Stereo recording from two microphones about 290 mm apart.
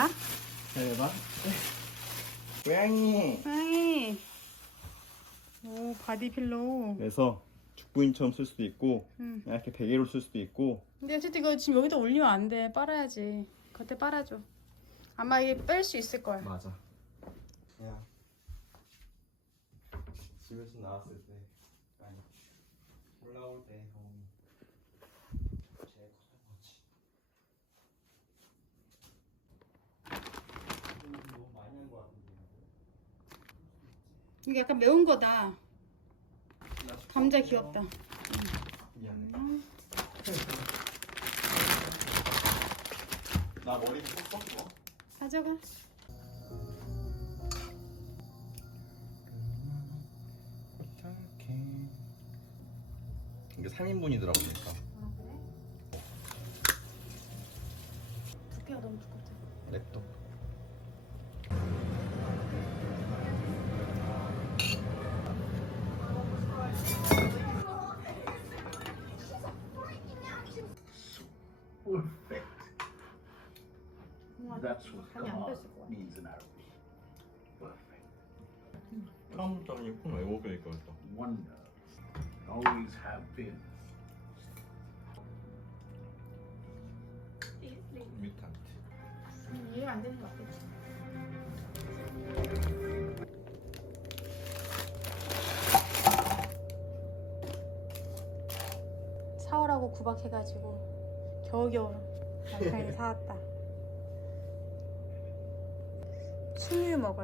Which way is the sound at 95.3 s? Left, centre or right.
Centre.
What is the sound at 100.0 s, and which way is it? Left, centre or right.
Speech, centre.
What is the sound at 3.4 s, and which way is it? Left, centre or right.
Speech, centre.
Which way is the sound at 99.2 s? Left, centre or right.
Centre.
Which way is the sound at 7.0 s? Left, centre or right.
Left.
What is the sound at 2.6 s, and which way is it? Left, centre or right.
Speech, left.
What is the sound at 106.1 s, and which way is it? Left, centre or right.
Music, centre.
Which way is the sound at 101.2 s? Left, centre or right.
Centre.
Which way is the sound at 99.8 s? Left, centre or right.
Centre.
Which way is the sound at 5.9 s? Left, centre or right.
Centre.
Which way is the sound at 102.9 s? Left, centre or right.
Centre.